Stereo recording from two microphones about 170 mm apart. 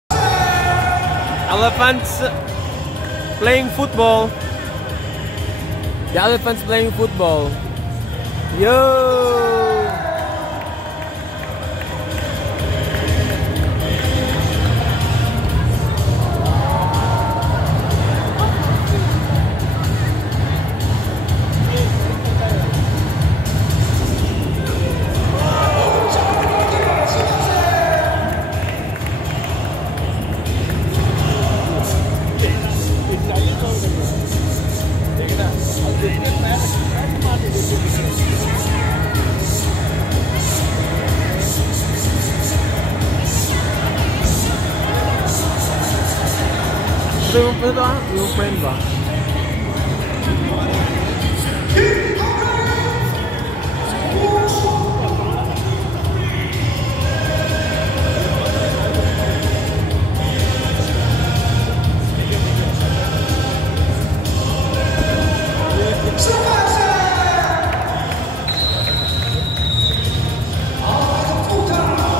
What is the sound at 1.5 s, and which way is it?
Speech, centre (ahead or behind).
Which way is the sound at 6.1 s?
20° left (ahead or behind).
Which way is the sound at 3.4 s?
Centre (ahead or behind).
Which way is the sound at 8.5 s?
15° left (ahead or behind).